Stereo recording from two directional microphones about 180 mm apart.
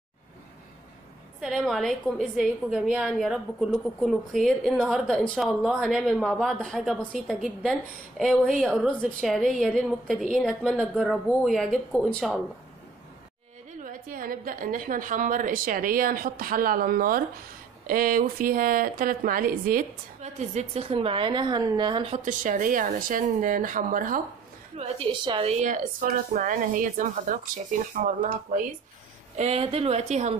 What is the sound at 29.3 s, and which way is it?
A woman's voice, 35° right (ahead or behind).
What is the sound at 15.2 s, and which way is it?
A woman's voice, 50° right (ahead or behind).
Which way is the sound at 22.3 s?
45° right (ahead or behind).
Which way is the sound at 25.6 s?
45° right (ahead or behind).